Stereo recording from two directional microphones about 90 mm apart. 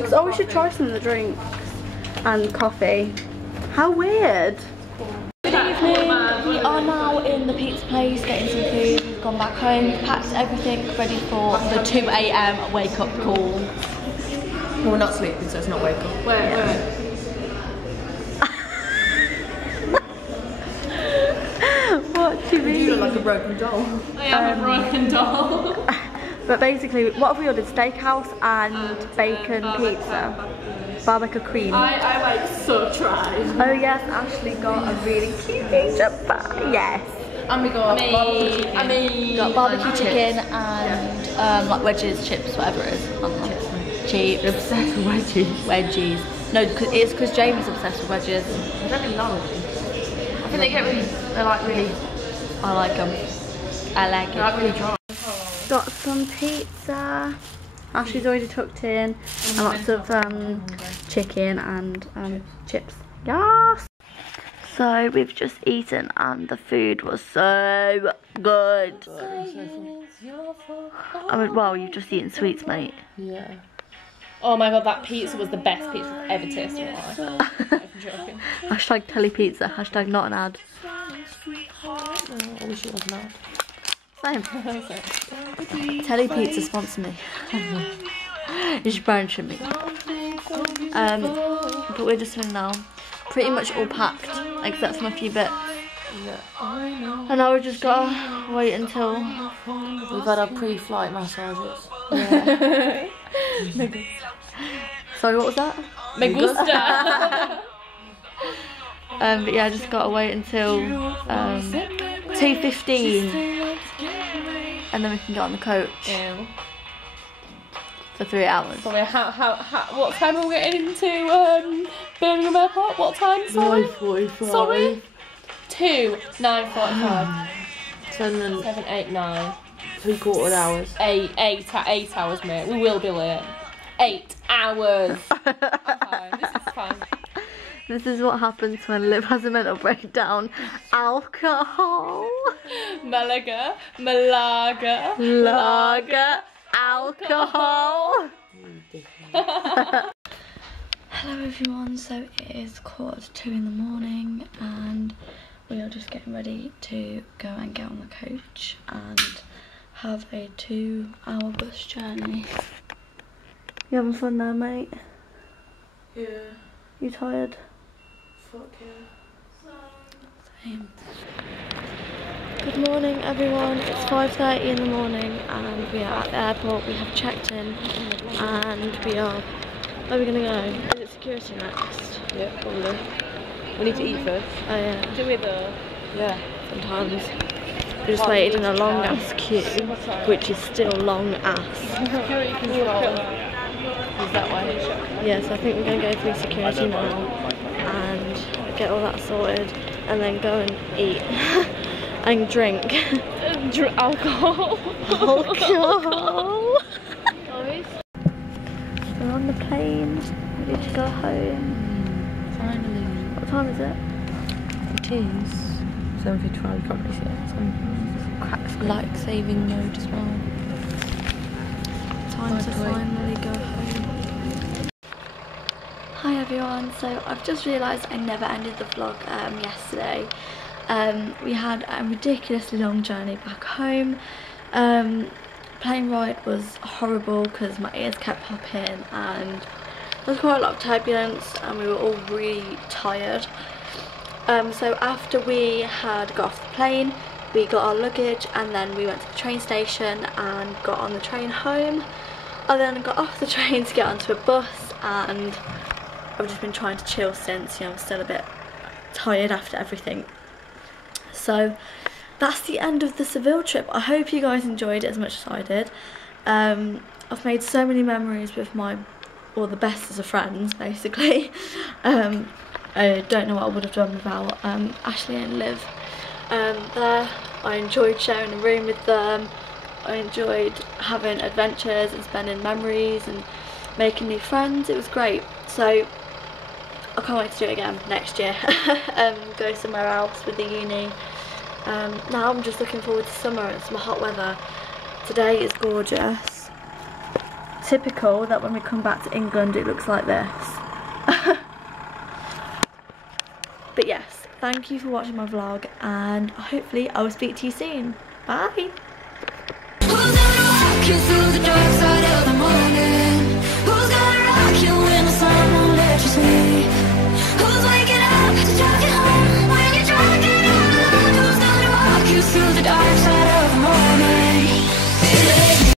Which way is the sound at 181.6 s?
25° left (ahead or behind).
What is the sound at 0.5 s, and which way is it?
A woman's voice, 30° right (ahead or behind).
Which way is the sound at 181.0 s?
10° left (ahead or behind).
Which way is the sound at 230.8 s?
5° left (ahead or behind).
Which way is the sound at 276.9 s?
Centre (ahead or behind).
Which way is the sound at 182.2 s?
25° left (ahead or behind).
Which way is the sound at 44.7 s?
15° left (ahead or behind).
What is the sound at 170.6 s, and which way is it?
Speech, centre (ahead or behind).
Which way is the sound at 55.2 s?
10° right (ahead or behind).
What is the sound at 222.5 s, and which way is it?
Speech, 30° right (ahead or behind).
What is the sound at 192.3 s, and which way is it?
Speech, 30° left (ahead or behind).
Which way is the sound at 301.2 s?
15° right (ahead or behind).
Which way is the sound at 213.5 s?
20° left (ahead or behind).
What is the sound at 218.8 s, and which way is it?
Speech, centre (ahead or behind).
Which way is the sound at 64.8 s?
25° left (ahead or behind).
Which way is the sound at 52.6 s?
5° right (ahead or behind).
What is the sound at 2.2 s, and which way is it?
Speech, 15° right (ahead or behind).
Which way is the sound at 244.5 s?
Centre (ahead or behind).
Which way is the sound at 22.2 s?
15° right (ahead or behind).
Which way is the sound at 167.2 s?
20° right (ahead or behind).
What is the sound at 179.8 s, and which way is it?
Speech, 10° left (ahead or behind).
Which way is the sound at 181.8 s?
15° left (ahead or behind).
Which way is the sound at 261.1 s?
Centre (ahead or behind).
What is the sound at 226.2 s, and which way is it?
Speech, 5° left (ahead or behind).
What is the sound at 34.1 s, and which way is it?
A woman's voice, 10° right (ahead or behind).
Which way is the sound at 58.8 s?
20° right (ahead or behind).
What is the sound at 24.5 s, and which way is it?
A woman's voice, 15° right (ahead or behind).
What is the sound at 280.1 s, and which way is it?
Speech, centre (ahead or behind).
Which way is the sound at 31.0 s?
15° right (ahead or behind).